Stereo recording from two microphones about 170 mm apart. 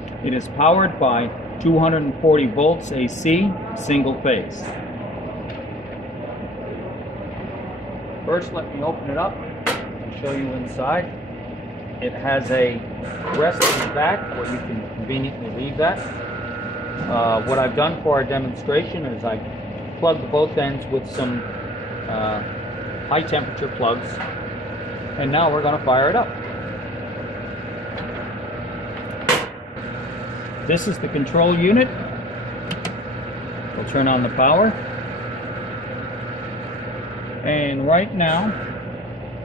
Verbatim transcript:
It is powered by two hundred forty volts A C, single phase. First, let me open it up and show you inside. It has a rest in the back where you can conveniently leave that. Uh, what I've done for our demonstration is I plugged both ends with some uh, high temperature plugs, and now we're going to fire it up. This is the control unit. We'll turn on the power. And right now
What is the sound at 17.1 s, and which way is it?
Speech, 20° left (ahead or behind).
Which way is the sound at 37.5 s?
45° left (ahead or behind).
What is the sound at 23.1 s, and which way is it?
A man's voice, 35° left (ahead or behind).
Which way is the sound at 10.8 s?
10° left (ahead or behind).